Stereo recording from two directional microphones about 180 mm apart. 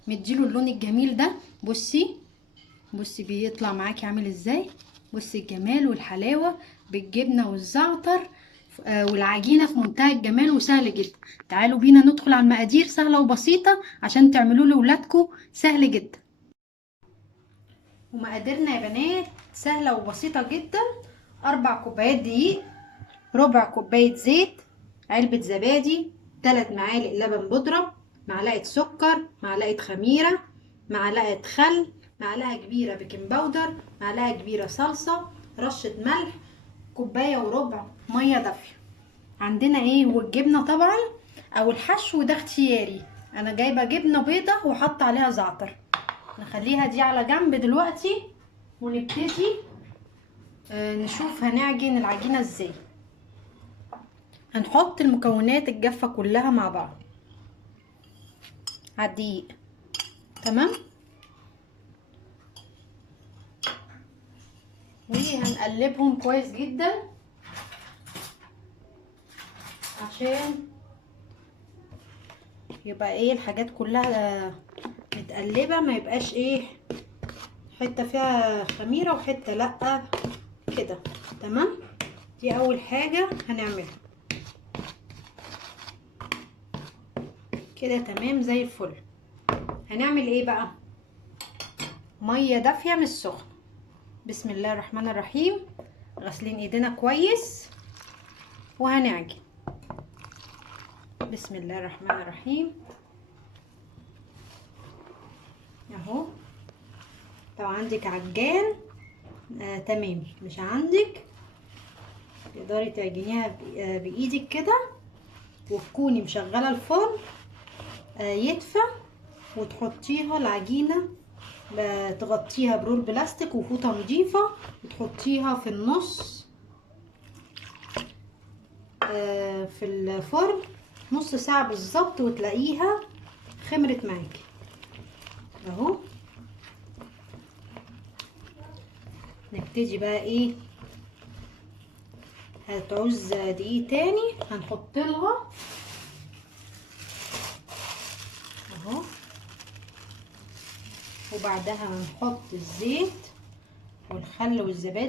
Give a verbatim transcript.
مديله اللون الجميل ده. بصي بصي بيطلع معاكي عامل ازاي. بصي الجمال والحلاوه بالجبنه والزعتر والعجينه في منتهى الجمال وسهل جدا. تعالوا بينا ندخل على المقادير، سهله وبسيطه عشان تعملوه لاولادكم، سهل جدا. ومقاديرنا يا بنات سهله وبسيطه جدا. اربع كوبايات دقيق، ربع كوبايه زيت، علبه زبادي، ثلاث معالق لبن بودره، معلقه سكر، معلقه خميره، معلقه خل، معلقه كبيره بيكنج باودر، معلقه كبيره صلصه، رشه ملح، كوبايه وربع ميه دافيه. عندنا ايه والجبنه طبعا او الحشو ده اختياري. انا جايبه جبنه بيضه وحط عليها زعتر. نخليها دي على جنب دلوقتي ونبتدي آه نشوف هنعجن العجينه ازاي. هنحط المكونات الجافه كلها مع بعض على الدقيق. تمام. وهنقلبهم كويس جدا عشان يبقى ايه الحاجات كلها متقلبه، ما يبقاش ايه حته فيها خميره وحته لا كده. تمام. دي اول حاجه هنعملها كده. تمام زي الفل. هنعمل ايه بقى؟ ميه دافيه مش سخنه. بسم الله الرحمن الرحيم. غسلين ايدينا كويس وهنعجن. بسم الله الرحمن الرحيم. اهو. لو عندك عجان آه تمام، مش عندك تقدري تعجنيها بايدك كده، وتكوني مشغله الفرن آه يدفى، وتحطيها العجينه تغطيها برول بلاستيك وفوطه نظيفه، وتحطيها في النص آه في الفرن نص ساعه بالظبط، وتلاقيها خمرت معاكي اهو. نبتدي بقى ايه، هتعوز دقيق تاني هنحط لها اهو، وبعدها هنحط الزيت والخل والزبادي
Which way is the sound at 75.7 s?
50° left (ahead or behind).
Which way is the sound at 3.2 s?
70° left (ahead or behind).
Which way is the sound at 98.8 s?
90° left.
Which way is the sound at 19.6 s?
50° left (ahead or behind).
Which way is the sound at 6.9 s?
65° left (ahead or behind).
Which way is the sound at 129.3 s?
25° left (ahead or behind).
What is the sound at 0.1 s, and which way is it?
A woman's voice, 70° left (ahead or behind).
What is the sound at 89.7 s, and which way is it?
Speech, 40° left (ahead or behind).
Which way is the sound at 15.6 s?
70° left (ahead or behind).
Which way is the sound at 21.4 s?
50° left (ahead or behind).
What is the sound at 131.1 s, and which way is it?
A woman's voice, 20° left (ahead or behind).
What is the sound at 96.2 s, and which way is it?
A woman's voice, 75° left (ahead or behind).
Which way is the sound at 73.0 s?
90° left.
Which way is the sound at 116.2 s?
30° left (ahead or behind).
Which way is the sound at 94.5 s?
45° left (ahead or behind).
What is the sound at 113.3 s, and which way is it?
Speech, 30° left (ahead or behind).